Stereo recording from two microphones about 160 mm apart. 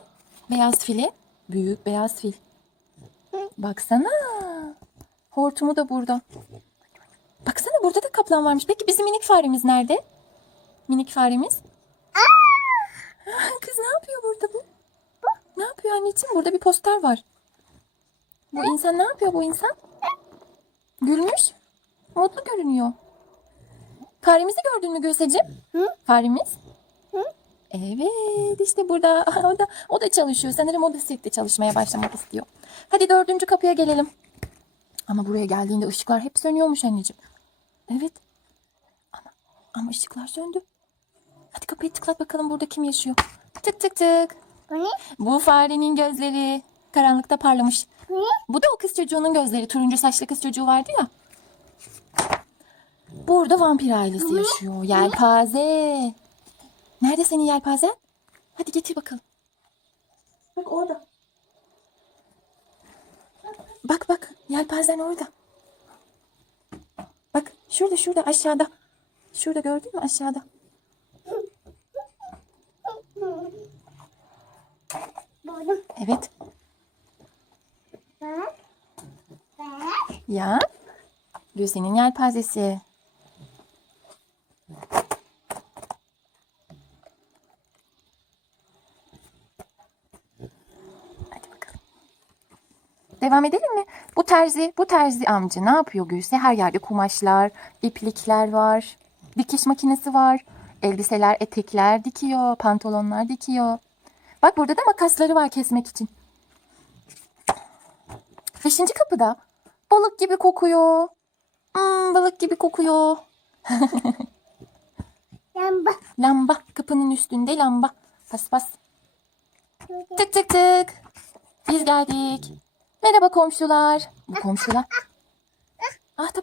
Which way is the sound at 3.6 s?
30° left (ahead or behind).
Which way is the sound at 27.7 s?
40° left (ahead or behind).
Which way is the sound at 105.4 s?
20° left (ahead or behind).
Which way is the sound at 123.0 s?
25° left (ahead or behind).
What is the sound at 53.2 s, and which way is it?
Speech, 45° left (ahead or behind).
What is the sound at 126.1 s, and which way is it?
Speech, 35° left (ahead or behind).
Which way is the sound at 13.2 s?
40° left (ahead or behind).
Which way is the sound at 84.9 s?
15° right (ahead or behind).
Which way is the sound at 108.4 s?
20° left (ahead or behind).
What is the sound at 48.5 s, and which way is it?
Speech, 55° left (ahead or behind).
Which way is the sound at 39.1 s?
50° left (ahead or behind).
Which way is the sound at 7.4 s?
40° left (ahead or behind).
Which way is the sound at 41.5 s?
45° left (ahead or behind).